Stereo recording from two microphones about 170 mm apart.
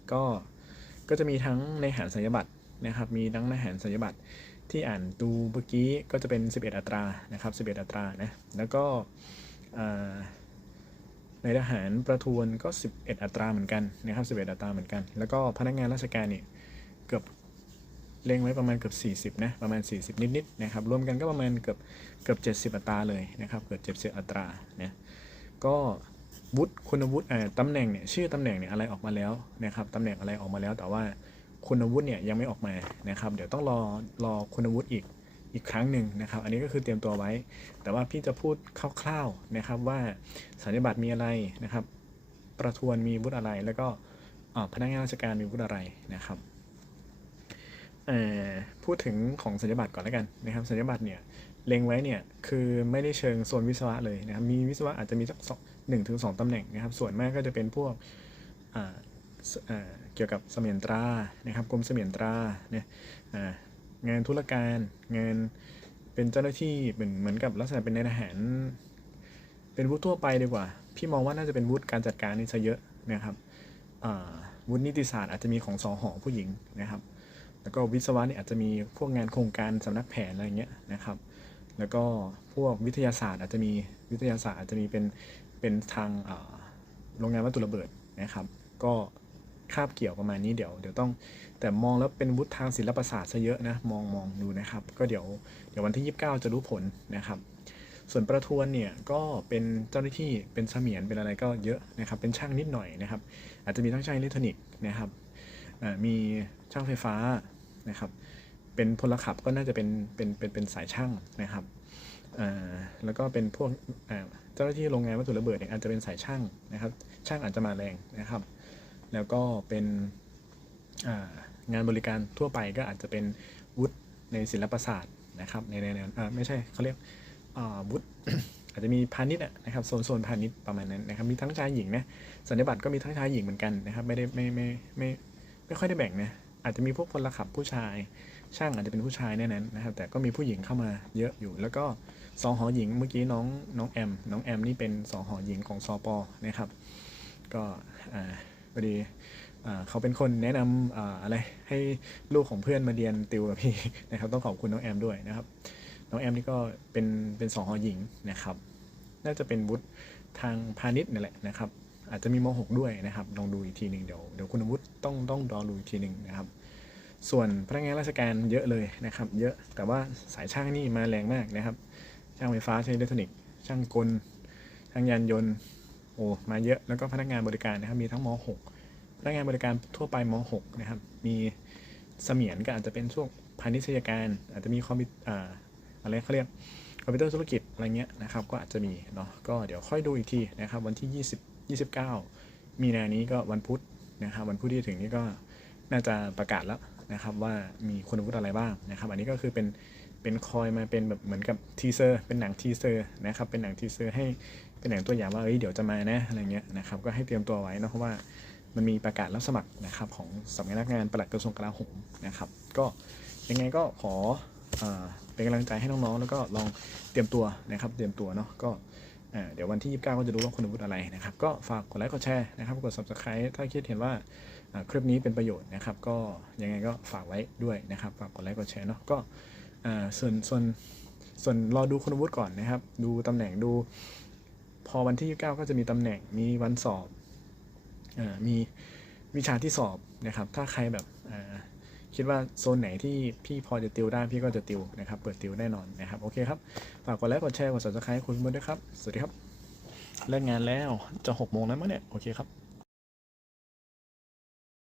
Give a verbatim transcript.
ก็ก็จะมีทั้งในหารสัญญาบัตรนะครับมีทั้งในหารสัญญาบัตรที่อ่านดูเมื่อกี้ก็จะเป็นสิบเอ็ดอัตรานะครับสิบเอ็ดอัตรานะแล้วก็ในทหารประทวนก็สิบเอ็ดอัตราเหมือนกันนะครับสิบเอ็ดอัตราเหมือนกันแล้วก็พนักงานราชการนี่เกือบเล็งไว้ประมาณเกือบสี่สิบนะประมาณสี่สิบนิดๆนะครับรวมกันก็ประมาณเกือบเกือบเจ็ดสิบอัตราเลยนะครับเกือบเจ็ดสิบอัตราเนี่ยก็วุฒิคุณวุฒิอ่าตำแหน่งเนี่ยชื่อตำแหน่งเนี่ยอะไรออกมาแล้วนะครับตำแหน่งอะไรออกมาแล้วแต่ว่าคุณวุฒิเนี่ยยังไม่ออกมานะครับเดี๋ยวต้องรอรอคุณวุฒิอีกอีกครั้งหนึ่งนะครับอันนี้ก็คือเตรียมตัวไว้แต่ว่าพี่จะพูดคร่าวๆนะครับว่าสัญญาบัตรมีอะไรนะครับประทวนมีวุฒิอะไรแล้วก็พนักงานราชการมีวุฒิอะไรนะครับพูดถึงของสัญญาบัตรก่อนแล้วกันนะครับสัญญาบัตรเนี่ยเล็งไว้เนี่ยคือไม่ได้เชิงโซนวิศวะเลยนะครับมีวิศวะอาจจะมีสักหนึ่งถึงสองตำแหน่งนะครับส่วนมากก็จะเป็นพวกเกี่ยวกับเสมียนตรานะครับกรมเสมียนตราเนี่ยงานธุรการงานเป็นเจ้าหน้าที่เหมือนเหมือนกับลักษณะเป็นนายทหารเป็นวุฒิทั่วไปดีกว่าพี่มองว่าน่าจะเป็นวุฒิการจัดการนี่ซะเยอะนะครับวุฒินิติศาสตร์อาจจะมีของสห.ผู้หญิงนะครับแล้วก็วิศวะเนี่ยอาจจะมีพวกงานโครงการสำนักแผนอะไรเงี้ยนะครับแล้วก็พวกวิทยาศาสตร์อาจจะมีวิทยาศาสตร์อาจจะมีเป็นเป็นทางโรงงานวัตถุระเบิดนะครับก็คาบเกี่ยวประมาณนี้เดี๋ยวเดี๋ยวต้องแต่มองแล้วเป็นวุฒิทางศิลปศาสตร์ซะเยอะนะมองมองดูนะครับก็เดี๋ยวเดี๋ยววันที่ยี่สิบเก้าจะรู้ผลนะครับส่วนประทวนเนี่ยก็เป็นเจ้าหน้าที่เป็นเสมียนเป็นอะไรก็เยอะนะครับเป็นช่างนิดหน่อยนะครับอาจจะมีทั้งช่างอิเล็กทรอนิกส์นะครับมีช่างไฟฟ้านะครับเป็นพลขับก็น่าจะเป็นเป็นเป็นเป็นสายช่างนะครับแล้วก็เป็นพวกเจ้าหน้าที่โรงงานวัตถุระเบิดเนี่ยอาจจะเป็นสายช่างนะครับช่างอาจจะมาแรงนะครับแล้วก็เป็นงานบริการทั่วไปก็อาจจะเป็นวุฒิในศิลปศาสตร์นะครับในในไม่ใช่เขาเรียกวุฒิ อาจจะมีพาณิชย์นะครับโซนโซนพาณิชย์ประมาณนั้นนะครับมีทั้งชายหญิงนะสัญญาบัตรก็มีทั้งชายหญิงเหมือนกันนะครับไม่ได้ไม่ไม่ไม่ไม่ค่อยได้แบ่งนะอาจจะมีพวกพลขับผู้ชายช่างอาจจะเป็นผู้ชายแน่นั้นนะครับแต่ก็มีผู้หญิงเข้ามาเยอะอยู่แล้วก็สห.หญิงเมื่อกี้น้องน้องแอมน้องแอมนี่เป็นสห.หญิงของสป.นะครับก็พอดีเขาเป็นคนแนะนำ อ, อะไรให้ลูกของเพื่อนมาเรียนติวกับพี่นะครับต้องขอบคุณน้องแอมด้วยนะครับน้องแอมนี่ก็เป็นเป็นสห.หญิงนะครับน่าจะเป็นวุฒิทางพาณิชย์นี่แหละนะครับอาจจะมีม.หกด้วยนะครับลองดูอีกทีหนึ่งเดี๋ยวเดี๋ยวคุณวุฒิต้องต้องรอดูอีกทีหนึ่งนะครับส่วนพนักงานราชการเยอะเลยนะครับเยอะแต่ว่าสายช่างนี่มาแรงมากนะครับช่างไฟฟ้าช่างอิเล็กทรอนิกส์ช่างกลช่างยานยนต์โอ้มาเยอะแล้วก็พนักงานบริการนะครับมีทั้งม.หกพนักงานบริการทั่วไปม.หกนะครับมีเสมียนก็อาจจะเป็นช่วงพาณิชยการอาจจะมีคอมพิวอ่าอะไรเขาเรียกคอมพิวเตอร์ธุรกิจอะไรเงี้ยนะครับก็อาจจะมีเนาะก็เดี๋ยวค่อยดูอีกทีนะครับวันที่ยี่สิบ ยี่สิบเก้ามีนานี้ก็วันพุธนะครับวันพุธที่ถึงนี้ก็น่าจะประกาศแล้วนะครับว่ามีคุณวุฒิอะไรบ้างนะครับอันนี้ก็คือเป็นเป็นคอยมาเป็นแบบเหมือนกับทีเซอร์เป็นหนังทีเซอร์นะครับเป็นหนังทีเซอร์ให้เป็นหนังตัวอย่างว่าเอ้ยเดี๋ยวจะมานะอะไรเงี้ยนะครับก็ให้เตรียมตัวไว้นะเพราะว่ามันมีประกาศรับสมัครนะครับของสำนักงานปลัดกระทรวงกลาโหมนะครับก็ยังไงก็ขอเป็นกำลังใจให้น้องๆแล้วก็ลองเตรียมตัวนะครับเตรียมตัวเนาะก็เดี๋ยววันที่ยี่สิบเก้าก็จะรู้ว่าคุณวุฒิอะไรนะครับก็ฝากกดไลค์กดแชร์นะครับกด ซับสไครบ์ ถ้าคิดเห็นว่าคลิปนี้เป็นประโยชน์นะครับก็ยังไงก็ฝากไว้ด้วยนะครับฝากกดไลค์กดแชร์เนาะก็ส่วนส่วนส่วนรอดูคุณวุฒิก่อนนะครับดูตำแหน่งดูพอวันที่ยี่สิบเก้าก็จะมีตำแหน่งมีวันสอบมีวิชาที่สอบนะครับถ้าใครแบบคิดว่าโซนไหนที่พี่พอจะติวได้พี่ก็จะติวนะครับเปิดติวแน่นอนนะครับโอเคครับฝากกดไลค์กดแชร์กด ซับสไครบ์ คุณวุฒิด้วยครับสวัสดีครับเลิกงานแล้วจะหกโมงแล้วมั้งเนี่ยโอเคครับ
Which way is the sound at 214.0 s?
15° right (ahead or behind).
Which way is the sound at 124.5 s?
Centre (ahead or behind).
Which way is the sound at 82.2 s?
10° right (ahead or behind).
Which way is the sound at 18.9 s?
10° left (ahead or behind).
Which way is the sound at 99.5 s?
Centre (ahead or behind).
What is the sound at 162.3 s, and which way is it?
Speech, 5° right (ahead or behind).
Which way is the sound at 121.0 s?
5° right (ahead or behind).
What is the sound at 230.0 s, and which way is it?
Speech, 10° left (ahead or behind).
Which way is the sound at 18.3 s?
Centre (ahead or behind).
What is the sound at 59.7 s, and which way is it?
Speech, 5° right (ahead or behind).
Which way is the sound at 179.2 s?
Centre (ahead or behind).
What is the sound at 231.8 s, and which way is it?
Speech, 5° right (ahead or behind).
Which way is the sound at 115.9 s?
Centre (ahead or behind).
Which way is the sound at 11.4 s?
5° right (ahead or behind).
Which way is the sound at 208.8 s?
Centre (ahead or behind).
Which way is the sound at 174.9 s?
Centre (ahead or behind).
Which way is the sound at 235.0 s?
5° right (ahead or behind).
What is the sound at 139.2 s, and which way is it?
Speech, centre (ahead or behind).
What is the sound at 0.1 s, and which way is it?
Speech, 5° right (ahead or behind).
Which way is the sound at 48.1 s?
5° right (ahead or behind).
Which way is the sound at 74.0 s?
5° right (ahead or behind).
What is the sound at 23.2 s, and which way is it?
Speech, centre (ahead or behind).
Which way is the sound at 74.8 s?
5° right (ahead or behind).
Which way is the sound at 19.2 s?
5° right (ahead or behind).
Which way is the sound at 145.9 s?
5° right (ahead or behind).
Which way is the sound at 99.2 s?
15° right (ahead or behind).